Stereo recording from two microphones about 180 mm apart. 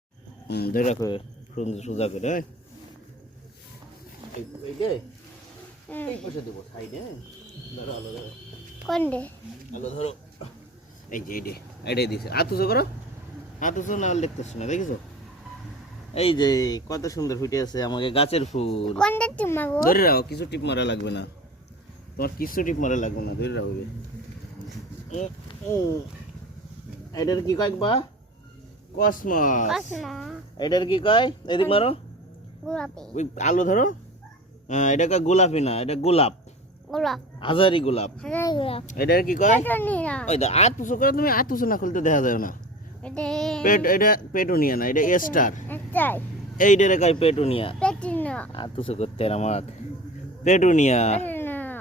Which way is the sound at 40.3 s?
35° left (ahead or behind).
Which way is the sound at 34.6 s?
40° left (ahead or behind).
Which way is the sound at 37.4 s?
30° left (ahead or behind).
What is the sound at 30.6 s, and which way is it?
Speech, 25° left (ahead or behind).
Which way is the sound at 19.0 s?
5° left (ahead or behind).